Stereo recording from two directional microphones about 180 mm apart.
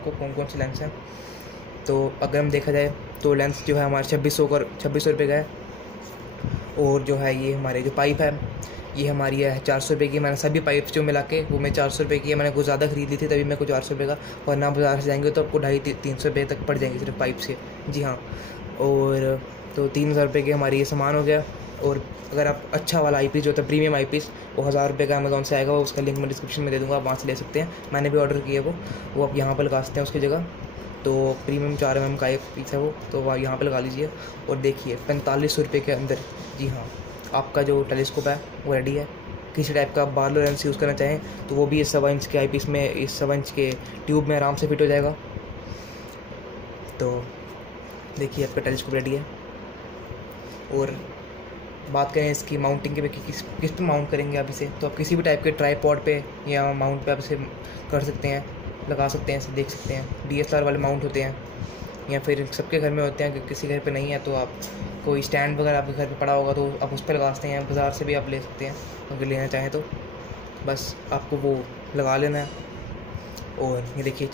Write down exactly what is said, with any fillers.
को कौन कौन सी लेंस हैं। तो अगर हम देखा जाए तो लेंस जो है हमारे छब्बीस सौ कर छब्बीस सौ रुपये का है, और जो है ये हमारे जो पाइप है ये हमारी है चार सौ रुपये की। मैंने सभी पाइप्स जो मिला के वो मैं चार सौ रुपये की है, मैंने कुछ ज़्यादा खरीद ली थी तभी मेरे को चार सौ रुपये का, और ना बाजार से जाएंगे तो आपको ढाई तीन सौ रुपये तक पड़ जाएंगे सिर्फ पाइप से। जी हाँ, और तो तीन हज़ार रुपये के हमारी ये सामान हो गया। और अगर आप अच्छा वाला आई पीस जो होता है प्रीमियम आई पीस वो हज़ार रुपये का अमेज़ॉन से आएगा, वो उसका लिंक मैं डिस्क्रिप्शन में दे दूँगा, आप वहाँ से ले सकते हैं। मैंने भी ऑर्डर किया वो वो आप यहाँ पर लगा सकते हैं उसकी जगह। तो प्रीमियम चार एम एम का एक पीस है वो, तो वह यहाँ पर लगा लीजिए। और देखिए पैंतालीस सौ रुपये के अंदर, जी हाँ, आपका जो टेलीस्कोप है वो रेडी है। किसी टाइप का बार्लो लेंस यूज़ करना चाहें तो वो भी इस सवा इंच के आई पीस में, इस सवा इंच के ट्यूब में आराम से फिट हो जाएगा। तो देखिए आपका टेलीस्कोप रेडी है। और बात करें इसकी माउंटिंग के, किस किस पे माउंट करेंगे आप इसे, तो आप किसी भी टाइप के ट्राईपॉड पे या माउंट पे आप इसे कर सकते हैं, लगा सकते हैं, इसे देख सकते हैं। डी एस एल आर वाले माउंट होते हैं या फिर सबके घर में होते हैं, किसी घर पे नहीं है तो आप कोई स्टैंड वगैरह आपके घर पे पड़ा होगा तो आप उस पर लगा सकते हैं, बाज़ार से भी आप ले सकते हैं अगर लेना चाहें तो। बस आपको वो लगा लेना है। और ये देखिए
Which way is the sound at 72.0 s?
55° left (ahead or behind).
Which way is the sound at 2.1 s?
65° left (ahead or behind).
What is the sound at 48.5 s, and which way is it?
Speech, 50° left (ahead or behind).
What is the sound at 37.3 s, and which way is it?
Speech, 55° left (ahead or behind).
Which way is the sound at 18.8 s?
50° left (ahead or behind).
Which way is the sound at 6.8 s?
55° left (ahead or behind).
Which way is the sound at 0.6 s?
65° left (ahead or behind).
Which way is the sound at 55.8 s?
60° left (ahead or behind).